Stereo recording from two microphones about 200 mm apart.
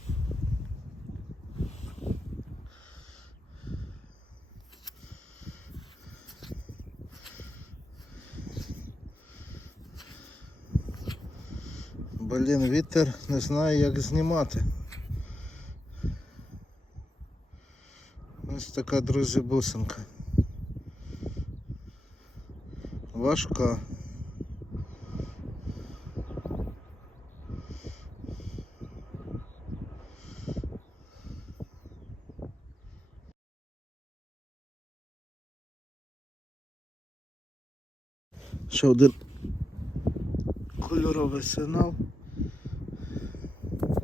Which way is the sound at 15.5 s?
5° left (ahead or behind).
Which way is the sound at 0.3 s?
30° left (ahead or behind).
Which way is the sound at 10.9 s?
20° left (ahead or behind).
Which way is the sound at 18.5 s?
5° left (ahead or behind).